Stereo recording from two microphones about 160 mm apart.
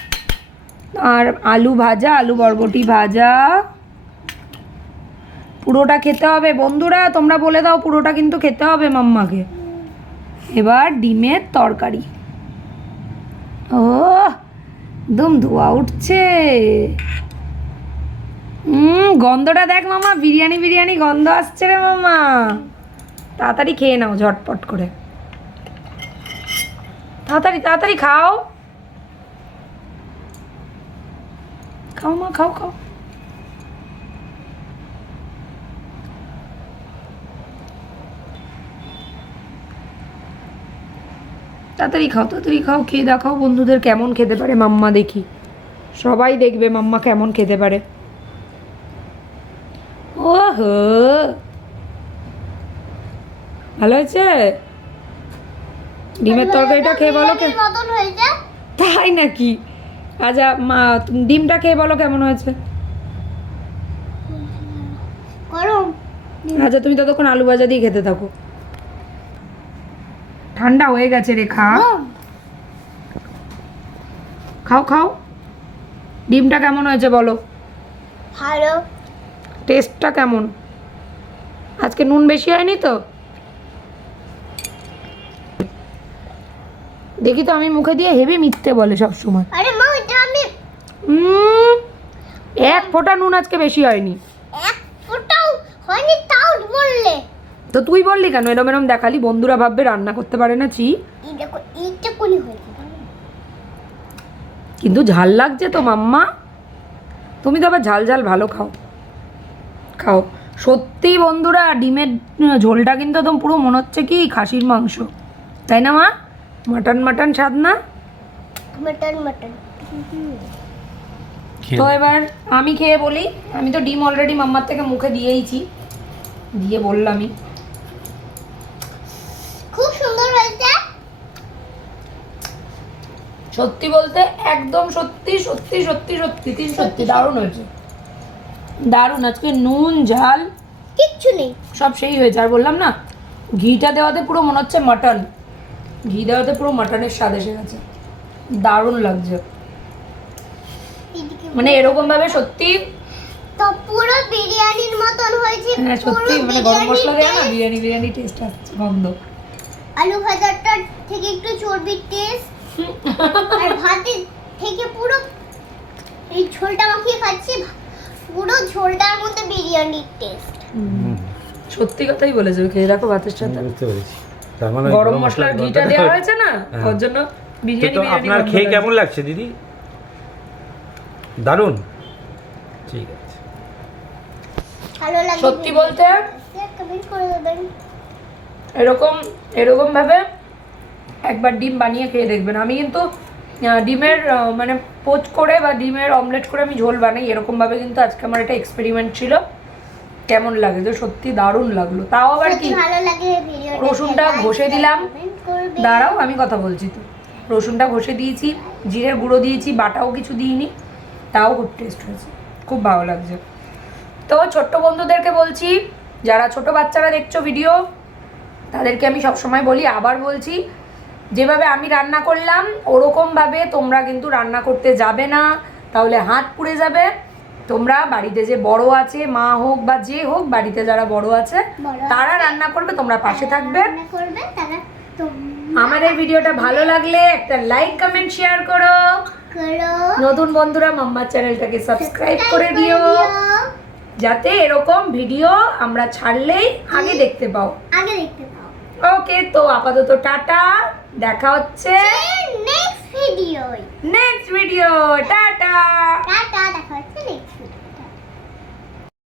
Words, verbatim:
আর আলু ভাজা, আলু বরবটি ভাজা। পুরোটা খেতে হবে বন্ধুরা, তোমরা বলে দাও পুরোটা কিন্তু খেতে হবে মাম্মাকে। এবার ডিমের তরকারি। ও একদম ধোয়া উঠছে। হুম গন্ধটা দেখ মামা, বিরিয়ানি বিরিয়ানি গন্ধ আসছে রে মামা। তাড়াতাড়ি খেয়ে নাও ঝটপট করে, তাড়াতাড়ি তাড়াতাড়ি খাও খাও মা, খাও খাও। তাড়াতাড়ি খাও তাড়াতাড়ি খাও, খেয়ে দেখাও বন্ধুদের কেমন খেতে পারে মাম্মা। দেখি সবাই দেখবে মাম্মা কেমন খেতে পারে। ও হো ভালো হয়েছে। ডিমের তরকারিটা খেয়ে বলো তাই নাকি? আচ্ছা মা ডিমটা খেয়ে বলো কেমন হয়েছে। আচ্ছা তুমি ততক্ষণ আলু ভাজা দিয়ে খেতে থাকো। ঠান্ডা হয়ে গেছে রে, খা খাও খাও। ডিমটা কেমন হয়েছে বলো। ভালো। টেস্টটা কেমন? আজকে নুন বেশি হয়নি তো? দেখি তো আমি মুখে দিয়ে হেভি মিথ্যে বলে সব সময়। আরে মা এটা আমি হুম এক ফোঁটা নুন আজকে বেশি হয়নি। এক ফোঁটাও হয়নি তাও বললে তো? তুই বললি কেন? এরম এরম দেখালি, বন্ধুরা ভাববে রান্না করতে পারে না। চি এই দেখো এইটা কোনি হয়েছে কিন্তু ঝাল লাগছে তো মাম্মা। তুমি তো আবার ঝাল ঝাল ভালো খাও। খাও সত্যি বন্ধুরা, ডিমের ঝোলটা কিন্তু একদম পুরো মনে হচ্ছে কি খাসির মাংস, তাই না মা? মাটন মাটন স্বাদ না? Mutton mutton. তো এবার আমি খেয়ে বলি। আমি তো ডিম অলরেডি মাম্মার থেকে মুখে দিয়েইছি, দিয়ে বললামই খুব সুন্দর হয়েছে। সত্যি বলতে একদম সত্যি সত্যি সত্যি সত্যি তিন সত্যি দারুণ হয়েছে, দারুণ। আজকে নুন ঝাল কিচ্ছু নেই, সব সেই হয়েছে। আর বললাম না ঘিটা দেওয়াতে পুরো মনে হচ্ছে মাটন, ঘি দেওয়াতে পুরো মাটনের স্বাদ এসে গেছে, দারুণ লাগছে। মানে এরকম ভাবে সত্যি তো পুরো বিরিয়ানির মতন হয়েছে। হ্যাঁ সত্যি মানে গরম মশলা দেয়া না, বিরিয়ানি বিরিয়ানি টেস্ট আসছে গন্ধ। আলু ভাজাটা থেকে একটু চর্বির টেস্ট, আর ভাতের থেকে পুরো এই ঝোলটা মাখিয়ে খাচ্ছি, পুরো ঝোলটার মধ্যে বিরিয়ানির টেস্ট। সত্যি কথাই বলেছো, খেয়ে রাখো ভাতের সাথে। বুঝতে পেরেছি, তার মানে গরম মশলার ঘিটা দেওয়া হয়েছে না, ওর জন্য বিরিয়ানি বিরিয়ানি। আপনার খেয়ে কেমন লাগছে দিদি? দারুণ, ঠিক আছে। ভালো লাগে সত্যি বলতে। কমেন্ট করে দেবেন। এরকম এরকম ভাবে একবার ডিম বানিয়ে খেয়ে দেখবেন। আমি কিন্তু ডিমের মানে পোচ করে বা ডিমের অমলেট করে আমি ঝোল বানাই এরকমভাবে, কিন্তু আজকে আমার একটা এক্সপেরিমেন্ট ছিল। কেমন লাগে? তো সত্যি দারুণ লাগলো। তাও আবার কি রসুনটা ঘষে দিলাম, দাঁড়াও আমি কথা বলছি তো। রসুনটা ঘষে দিয়েছি, জিরের গুঁড়ো দিয়েছি, বাটাও কিছু দিইনি, তাও খুব টেস্ট হয়েছে, খুব ভালো লাগছে। তো ছোট্ট বন্ধুদেরকে বলছি, যারা ছোট বাচ্চারা দেখছো ভিডিও, তাদেরকে আমি সবসময় বলি, আবার বলছি, যেভাবে আমি রান্না করলাম ওরকমভাবে তোমরা কিন্তু রান্না করতে যাবে না, তাহলে হাত পুড়ে যাবে। তোমরা বাড়িতে যে বড় আছে, মা হোক বা যে হোক, বাড়িতে যারা বড় আছে তারা রান্না করবে, তোমরা পাশে থাকবে। আমাদের ভিডিওটা ভালো লাগলে একটা লাইক কমেন্ট শেয়ার করো, নতুন বন্ধুরা মাম্মার চ্যানেলটাকে সাবস্ক্রাইব করে দিও, যাতে এরকম ভিডিও আমরা ছাড়লেই আগে দেখতে পাও আগে দেখতে পাও ওকে, তো আপাতত টাটা, দেখা হচ্ছে next video next video tata tata, দেখা হচ্ছে নেক্সট ভিডিও।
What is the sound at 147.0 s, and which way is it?
A woman's voice, 10° left (ahead or behind).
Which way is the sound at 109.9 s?
5° right (ahead or behind).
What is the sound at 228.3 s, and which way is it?
A woman's voice, 25° left (ahead or behind).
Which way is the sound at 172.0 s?
80° left.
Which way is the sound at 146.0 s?
Centre (ahead or behind).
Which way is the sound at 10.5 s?
15° right (ahead or behind).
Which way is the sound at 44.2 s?
15° left (ahead or behind).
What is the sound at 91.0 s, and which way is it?
A woman's voice, 15° right (ahead or behind).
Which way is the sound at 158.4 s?
25° left (ahead or behind).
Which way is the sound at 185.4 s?
35° left (ahead or behind).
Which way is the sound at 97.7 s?
15° right (ahead or behind).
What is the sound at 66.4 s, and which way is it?
A woman's voice, 35° left (ahead or behind).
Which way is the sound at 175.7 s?
90° left.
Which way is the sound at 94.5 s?
10° left (ahead or behind).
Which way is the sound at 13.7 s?
20° right (ahead or behind).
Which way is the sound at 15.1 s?
15° right (ahead or behind).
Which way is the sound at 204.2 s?
5° left (ahead or behind).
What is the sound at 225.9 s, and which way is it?
A woman's voice, 25° left (ahead or behind).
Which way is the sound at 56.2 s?
45° left (ahead or behind).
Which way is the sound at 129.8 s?
40° right (ahead or behind).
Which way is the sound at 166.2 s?
10° right (ahead or behind).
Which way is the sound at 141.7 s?
20° left (ahead or behind).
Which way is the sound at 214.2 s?
5° left (ahead or behind).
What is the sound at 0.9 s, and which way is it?
A woman's voice, 10° right (ahead or behind).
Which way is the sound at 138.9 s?
30° left (ahead or behind).